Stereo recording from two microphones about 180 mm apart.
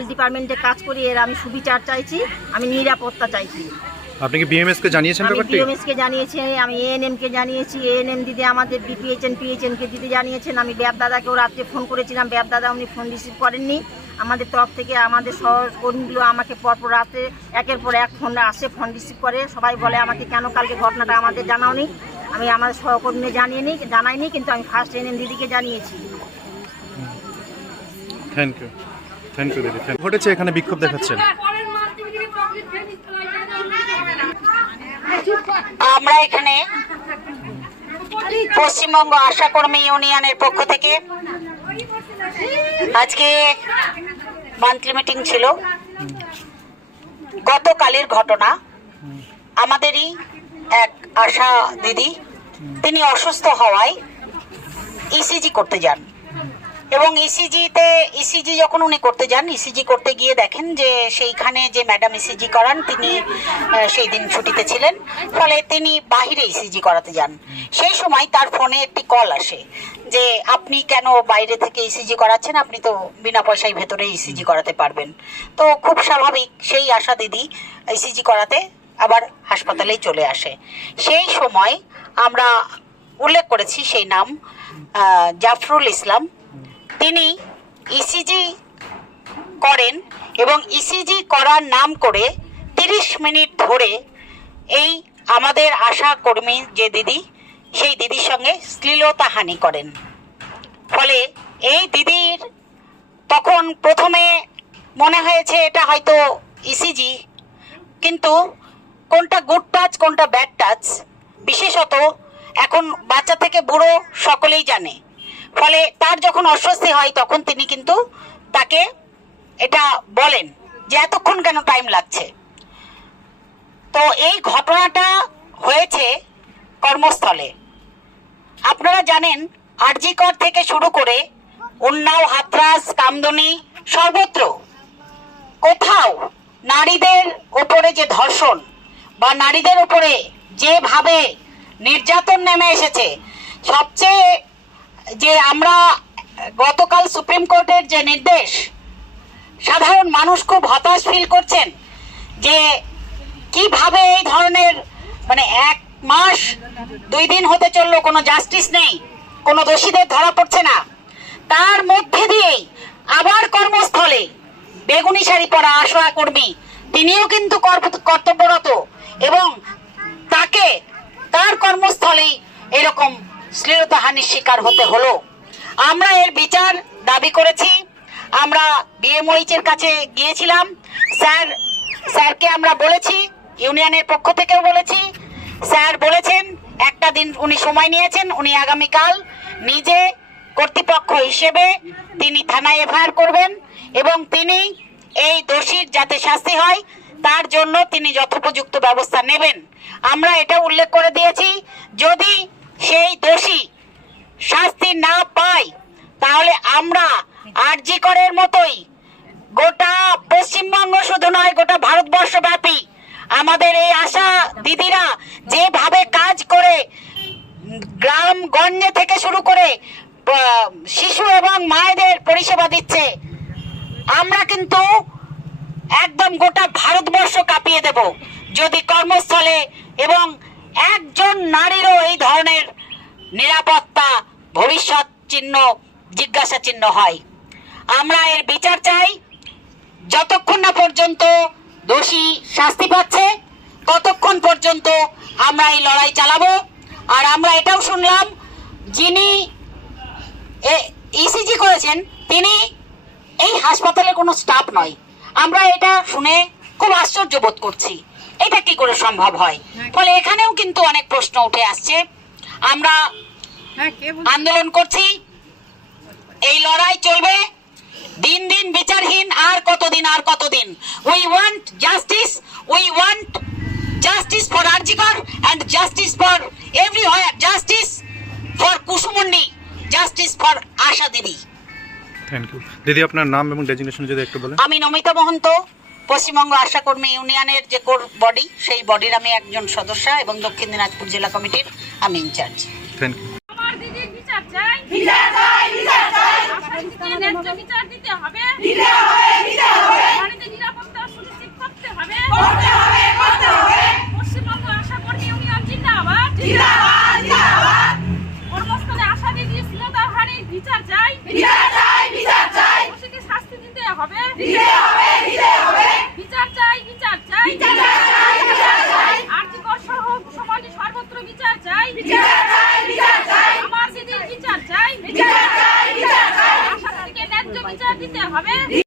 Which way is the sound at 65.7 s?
10° left (ahead or behind).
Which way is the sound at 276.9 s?
15° left (ahead or behind).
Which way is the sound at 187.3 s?
10° right (ahead or behind).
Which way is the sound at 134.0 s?
10° left (ahead or behind).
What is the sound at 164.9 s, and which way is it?
A woman's voice, 10° left (ahead or behind).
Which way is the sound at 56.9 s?
15° left (ahead or behind).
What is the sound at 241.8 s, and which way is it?
A woman's voice, 10° left (ahead or behind).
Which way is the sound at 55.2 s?
15° left (ahead or behind).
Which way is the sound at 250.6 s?
10° left (ahead or behind).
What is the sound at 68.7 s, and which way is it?
A woman's voice, 15° left (ahead or behind).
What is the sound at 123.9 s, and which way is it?
Speech, 20° left (ahead or behind).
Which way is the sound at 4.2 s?
5° right (ahead or behind).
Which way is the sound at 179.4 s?
15° right (ahead or behind).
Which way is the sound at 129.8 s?
15° left (ahead or behind).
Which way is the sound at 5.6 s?
20° left (ahead or behind).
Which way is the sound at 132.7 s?
Centre (ahead or behind).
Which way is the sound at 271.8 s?
10° left (ahead or behind).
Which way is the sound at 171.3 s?
10° left (ahead or behind).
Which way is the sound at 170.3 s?
10° left (ahead or behind).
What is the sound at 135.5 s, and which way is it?
A woman's voice, 10° left (ahead or behind).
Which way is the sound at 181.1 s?
Centre (ahead or behind).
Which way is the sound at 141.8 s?
5° left (ahead or behind).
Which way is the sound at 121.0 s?
20° left (ahead or behind).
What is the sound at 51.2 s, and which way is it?
A woman's voice, 15° left (ahead or behind).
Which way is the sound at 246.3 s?
10° left (ahead or behind).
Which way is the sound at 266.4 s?
Centre (ahead or behind).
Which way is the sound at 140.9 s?
5° left (ahead or behind).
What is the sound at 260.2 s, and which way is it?
A woman's voice, 5° right (ahead or behind).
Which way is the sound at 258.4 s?
10° left (ahead or behind).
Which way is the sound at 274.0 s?
15° left (ahead or behind).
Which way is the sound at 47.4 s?
15° left (ahead or behind).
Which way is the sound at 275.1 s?
Centre (ahead or behind).